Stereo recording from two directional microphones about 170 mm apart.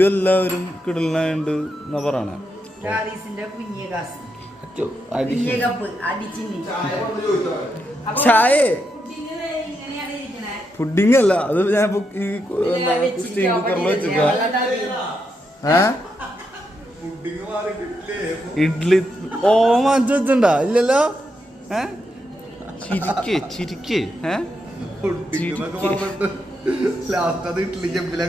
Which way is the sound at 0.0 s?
10° left (ahead or behind).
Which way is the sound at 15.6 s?
15° left (ahead or behind).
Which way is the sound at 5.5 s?
10° left (ahead or behind).